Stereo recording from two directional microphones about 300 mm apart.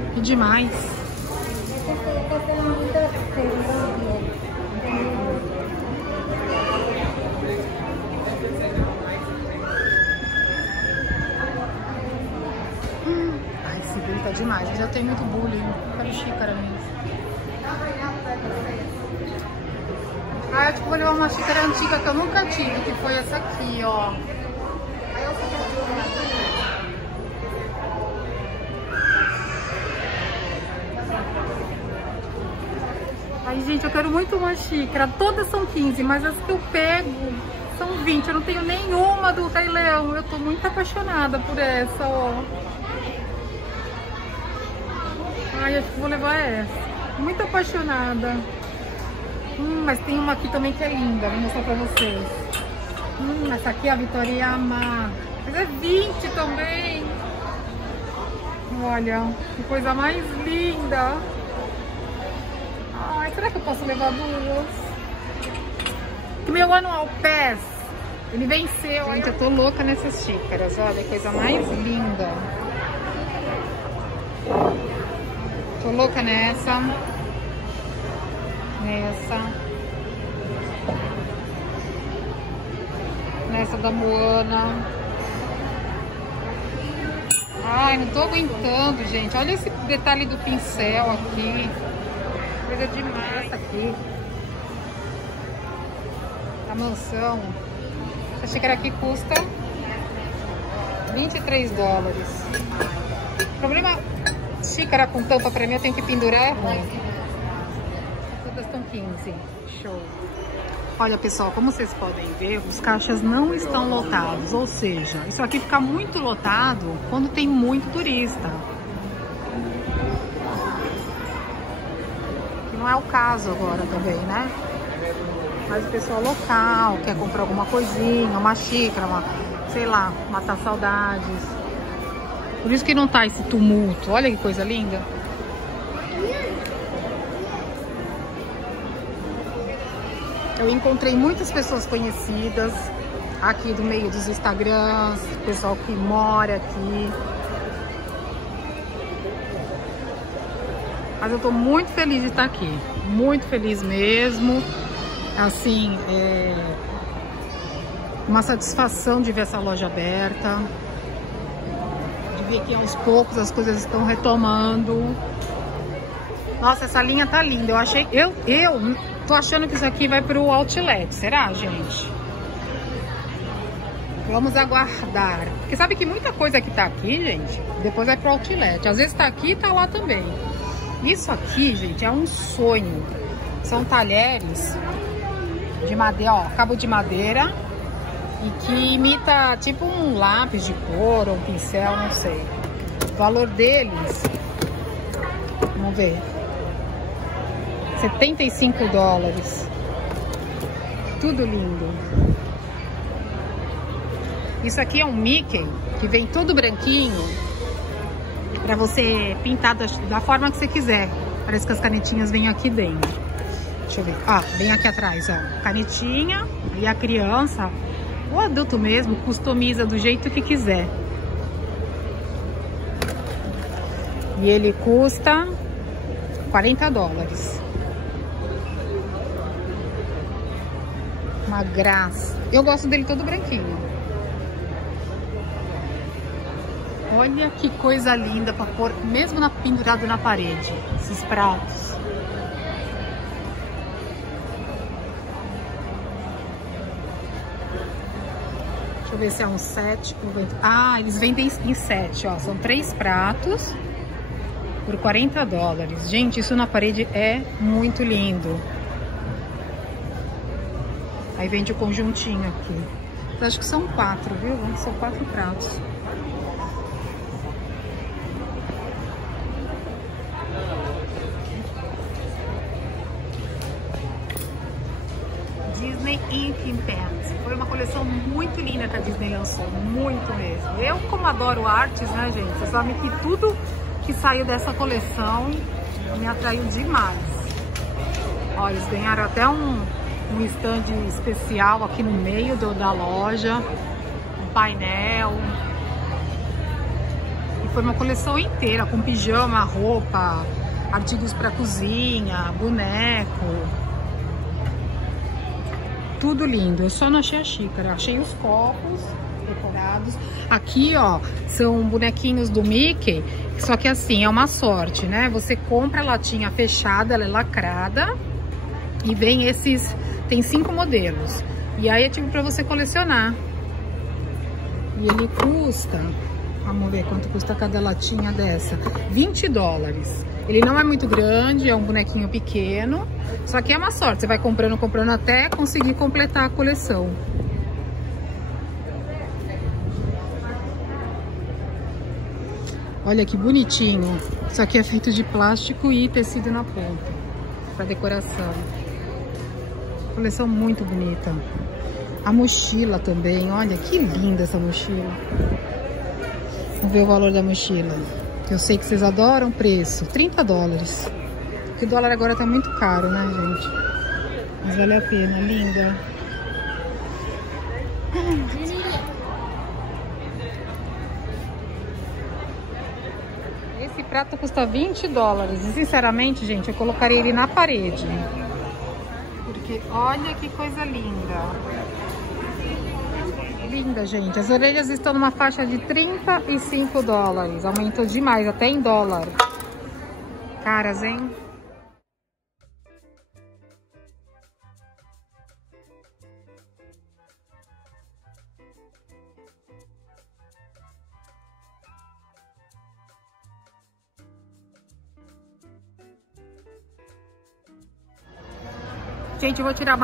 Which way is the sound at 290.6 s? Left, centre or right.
Centre.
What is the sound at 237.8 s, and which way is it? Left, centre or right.
A woman's voice, centre.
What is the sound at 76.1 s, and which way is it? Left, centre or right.
A woman's voice, centre.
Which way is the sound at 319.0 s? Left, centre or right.
Centre.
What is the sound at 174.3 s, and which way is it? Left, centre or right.
A woman's voice, centre.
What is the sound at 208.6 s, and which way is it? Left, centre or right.
Speech, centre.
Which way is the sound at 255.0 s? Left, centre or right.
Centre.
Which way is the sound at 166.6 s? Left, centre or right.
Centre.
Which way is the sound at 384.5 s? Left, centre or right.
Centre.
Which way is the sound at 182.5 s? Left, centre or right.
Centre.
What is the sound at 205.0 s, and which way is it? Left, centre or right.
Speech, centre.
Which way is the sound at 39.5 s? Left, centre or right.
Centre.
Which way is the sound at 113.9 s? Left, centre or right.
Centre.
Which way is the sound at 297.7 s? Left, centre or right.
Centre.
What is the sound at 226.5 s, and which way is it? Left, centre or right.
Speech, centre.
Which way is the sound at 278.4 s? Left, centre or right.
Centre.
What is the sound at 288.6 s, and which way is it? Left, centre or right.
Speech, centre.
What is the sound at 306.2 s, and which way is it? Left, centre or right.
Speech, centre.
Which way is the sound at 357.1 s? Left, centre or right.
Centre.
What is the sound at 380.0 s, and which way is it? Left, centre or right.
Speech, centre.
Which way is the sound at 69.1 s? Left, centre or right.
Centre.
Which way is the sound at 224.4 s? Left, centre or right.
Centre.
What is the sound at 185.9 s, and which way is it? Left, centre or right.
Speech, centre.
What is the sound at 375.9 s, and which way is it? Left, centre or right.
A woman's voice, centre.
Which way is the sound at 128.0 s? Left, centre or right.
Centre.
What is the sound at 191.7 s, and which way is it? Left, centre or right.
A woman's voice, centre.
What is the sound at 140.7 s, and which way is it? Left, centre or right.
A woman's voice, centre.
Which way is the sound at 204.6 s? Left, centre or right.
Centre.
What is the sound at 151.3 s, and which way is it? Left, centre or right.
A woman's voice, centre.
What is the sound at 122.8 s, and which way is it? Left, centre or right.
Speech, centre.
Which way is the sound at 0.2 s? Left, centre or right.
Centre.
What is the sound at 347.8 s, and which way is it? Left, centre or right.
A woman's voice, centre.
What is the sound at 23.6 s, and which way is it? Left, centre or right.
Speech, centre.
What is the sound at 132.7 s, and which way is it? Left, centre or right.
Speech, centre.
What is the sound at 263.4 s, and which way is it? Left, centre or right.
A woman's voice, centre.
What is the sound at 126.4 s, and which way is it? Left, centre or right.
Speech, centre.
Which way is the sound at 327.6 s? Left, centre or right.
Centre.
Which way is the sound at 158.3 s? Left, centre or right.
Centre.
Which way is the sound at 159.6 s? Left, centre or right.
Centre.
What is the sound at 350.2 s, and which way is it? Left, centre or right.
A woman's voice, centre.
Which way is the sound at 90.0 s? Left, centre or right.
Left.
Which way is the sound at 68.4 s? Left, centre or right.
Centre.